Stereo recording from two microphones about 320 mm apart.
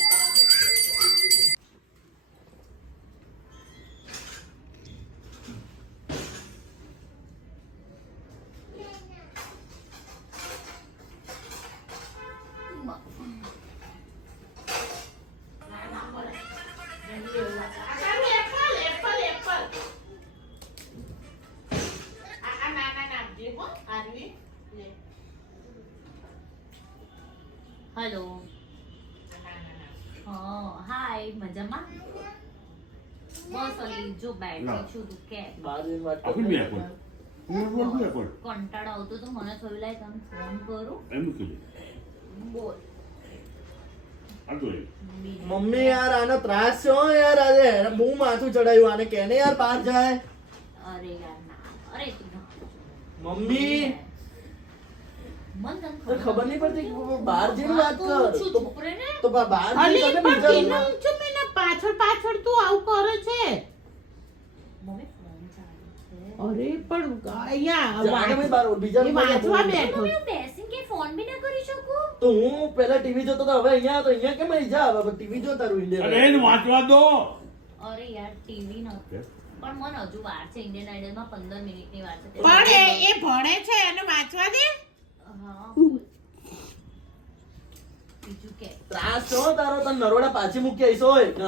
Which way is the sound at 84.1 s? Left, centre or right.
Centre.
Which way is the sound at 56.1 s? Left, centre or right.
Centre.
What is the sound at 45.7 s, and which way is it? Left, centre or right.
Speech, centre.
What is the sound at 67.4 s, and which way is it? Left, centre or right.
Speech, centre.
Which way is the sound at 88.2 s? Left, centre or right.
Centre.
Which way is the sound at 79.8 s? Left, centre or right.
Centre.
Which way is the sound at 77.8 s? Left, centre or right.
Centre.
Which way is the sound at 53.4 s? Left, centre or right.
Centre.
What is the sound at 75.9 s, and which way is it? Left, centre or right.
A man's voice, right.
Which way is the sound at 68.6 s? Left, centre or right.
Centre.